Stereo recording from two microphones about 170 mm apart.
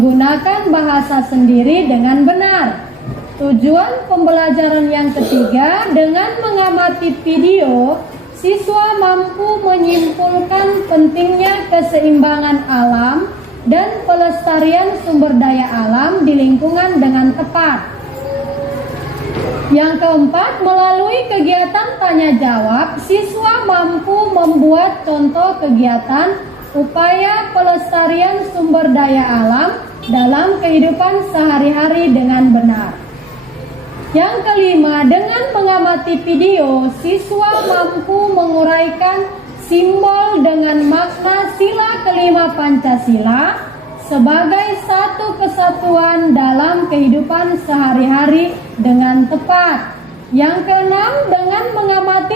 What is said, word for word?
Gunakan bahasa sendiri dengan benar. Tujuan pembelajaran yang ketiga, dengan mengamati video, siswa mampu menyimpulkan pentingnya keseimbangan alam dan pelestarian sumber daya alam di lingkungan dengan tepat. Yang keempat, melalui kegiatan tanya jawab, siswa mampu membuat contoh kegiatan upaya pelestarian sumber daya alam dalam kehidupan sehari-hari dengan benar. Yang kelima, dengan mengamati video, siswa mampu menguraikan simbol dengan makna sila kelima Pancasila sebagai satu kesatuan dalam kehidupan sehari-hari dengan tepat. Yang keenam, dengan mengamati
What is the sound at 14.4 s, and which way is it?
A woman's voice, 35° right (ahead or behind).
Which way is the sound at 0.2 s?
35° right (ahead or behind).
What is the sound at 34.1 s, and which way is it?
A woman's voice, 35° right (ahead or behind).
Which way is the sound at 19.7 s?
40° right (ahead or behind).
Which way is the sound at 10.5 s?
35° right (ahead or behind).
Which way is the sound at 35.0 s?
35° right (ahead or behind).